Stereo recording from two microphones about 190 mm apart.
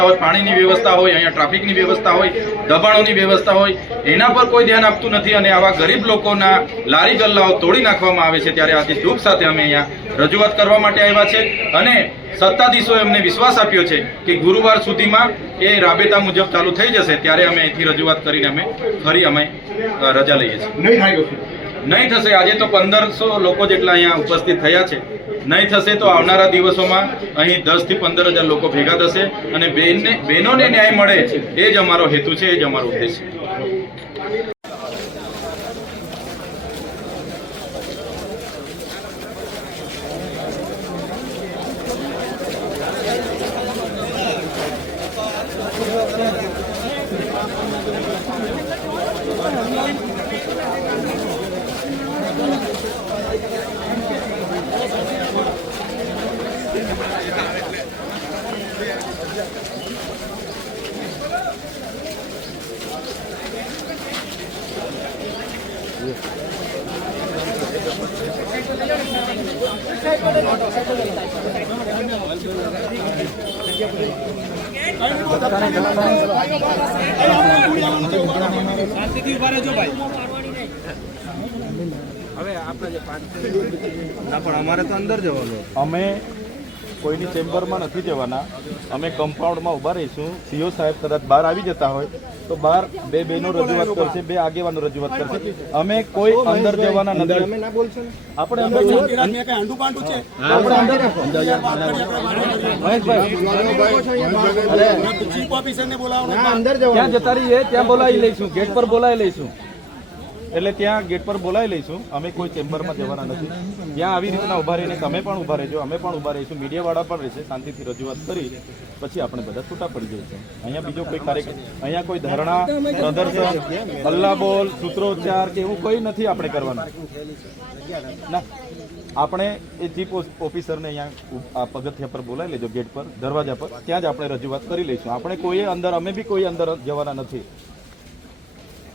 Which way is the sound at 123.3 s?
35° right (ahead or behind).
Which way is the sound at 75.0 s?
25° right (ahead or behind).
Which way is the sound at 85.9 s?
10° right (ahead or behind).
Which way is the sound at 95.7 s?
15° right (ahead or behind).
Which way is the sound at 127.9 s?
20° left (ahead or behind).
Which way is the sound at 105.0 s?
30° right (ahead or behind).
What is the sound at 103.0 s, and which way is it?
Speech, 50° right (ahead or behind).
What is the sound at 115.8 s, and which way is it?
Speech, 10° right (ahead or behind).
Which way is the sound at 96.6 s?
Centre (ahead or behind).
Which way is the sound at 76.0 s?
50° right (ahead or behind).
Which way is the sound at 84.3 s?
55° right (ahead or behind).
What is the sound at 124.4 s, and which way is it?
Speech, 15° right (ahead or behind).